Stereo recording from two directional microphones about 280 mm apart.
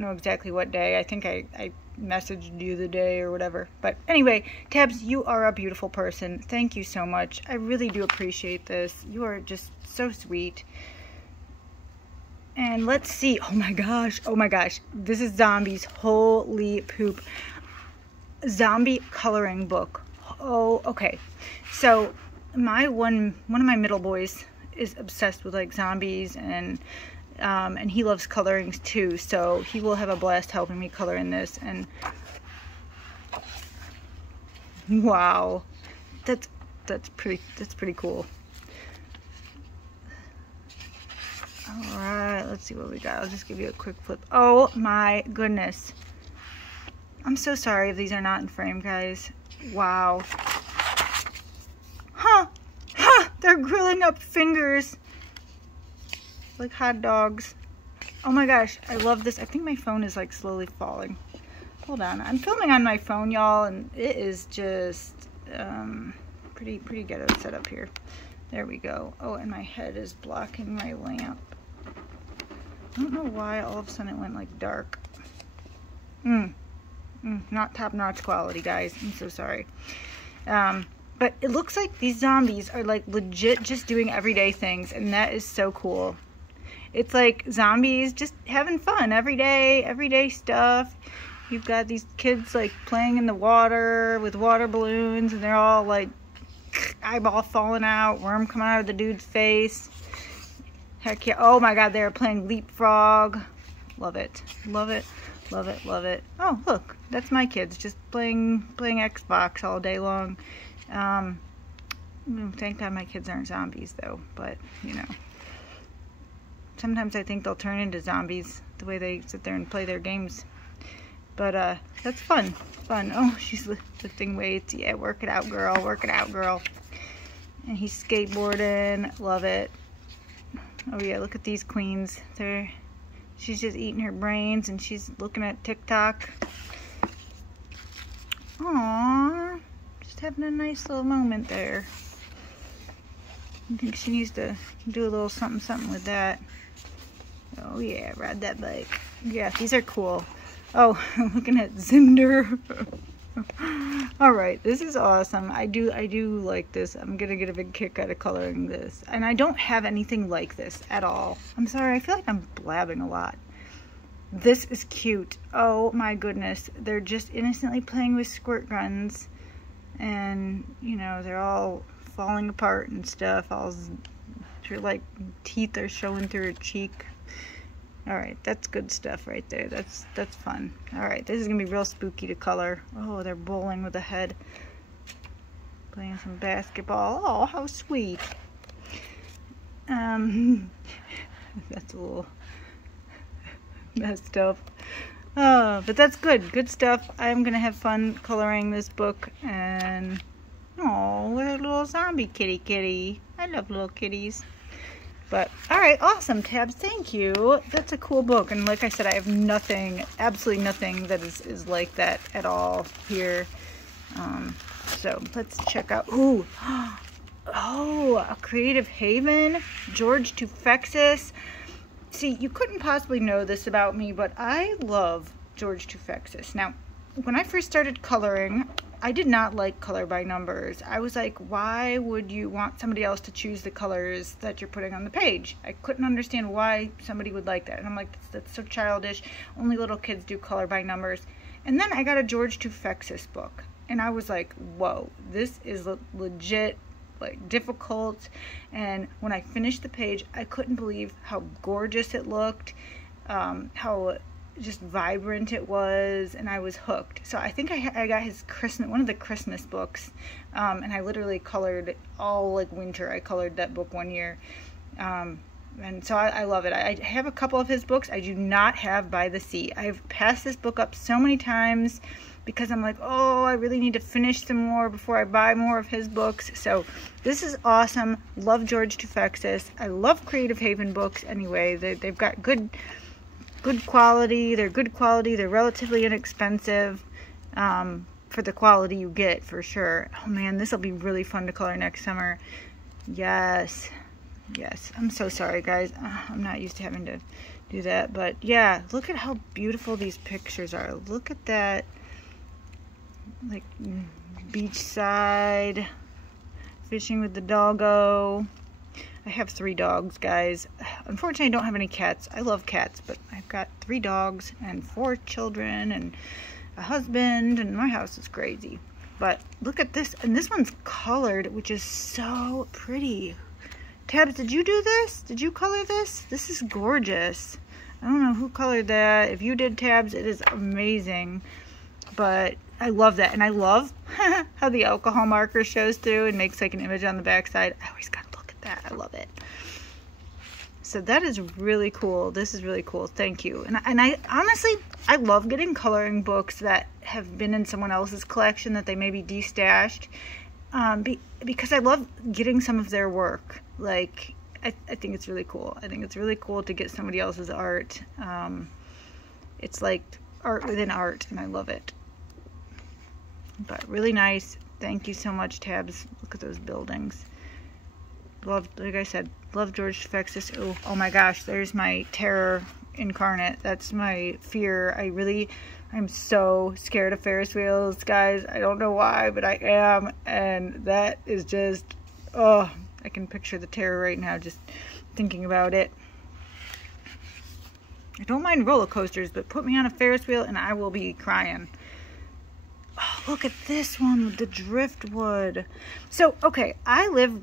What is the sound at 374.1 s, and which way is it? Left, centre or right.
Speech, centre.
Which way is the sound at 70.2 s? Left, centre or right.
Centre.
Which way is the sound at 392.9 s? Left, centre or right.
Centre.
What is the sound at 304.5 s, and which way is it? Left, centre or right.
Speech, centre.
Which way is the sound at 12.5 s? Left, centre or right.
Centre.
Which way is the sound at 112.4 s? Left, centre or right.
Centre.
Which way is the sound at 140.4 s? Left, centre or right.
Centre.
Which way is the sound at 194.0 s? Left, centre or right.
Centre.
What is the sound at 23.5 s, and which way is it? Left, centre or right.
Speech, centre.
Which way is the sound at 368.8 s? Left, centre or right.
Centre.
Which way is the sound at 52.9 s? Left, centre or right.
Centre.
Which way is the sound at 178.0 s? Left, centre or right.
Centre.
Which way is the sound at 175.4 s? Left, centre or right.
Centre.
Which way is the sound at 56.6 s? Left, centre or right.
Centre.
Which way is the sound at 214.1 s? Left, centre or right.
Centre.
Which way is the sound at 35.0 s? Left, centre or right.
Centre.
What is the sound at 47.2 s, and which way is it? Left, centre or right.
Speech, centre.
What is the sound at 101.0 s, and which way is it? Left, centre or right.
Speech, centre.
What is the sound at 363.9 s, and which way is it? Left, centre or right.
Speech, centre.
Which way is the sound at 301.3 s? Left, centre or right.
Centre.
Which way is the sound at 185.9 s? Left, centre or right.
Centre.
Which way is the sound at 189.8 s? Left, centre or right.
Centre.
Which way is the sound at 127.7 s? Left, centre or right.
Centre.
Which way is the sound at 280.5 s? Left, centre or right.
Centre.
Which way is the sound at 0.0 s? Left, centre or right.
Centre.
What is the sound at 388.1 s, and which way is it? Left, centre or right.
Speech, centre.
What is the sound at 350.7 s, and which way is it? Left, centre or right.
Speech, centre.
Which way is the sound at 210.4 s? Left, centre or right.
Centre.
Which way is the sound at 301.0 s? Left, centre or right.
Centre.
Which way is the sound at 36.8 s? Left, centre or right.
Centre.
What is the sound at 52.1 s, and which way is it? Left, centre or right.
Babbling, centre.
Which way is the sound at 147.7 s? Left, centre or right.
Centre.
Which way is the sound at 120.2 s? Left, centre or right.
Left.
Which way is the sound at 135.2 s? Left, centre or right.
Centre.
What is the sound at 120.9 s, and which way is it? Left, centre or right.
Speech, centre.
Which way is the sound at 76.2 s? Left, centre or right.
Centre.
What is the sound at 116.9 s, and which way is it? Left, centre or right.
Speech, centre.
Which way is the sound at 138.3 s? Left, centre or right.
Centre.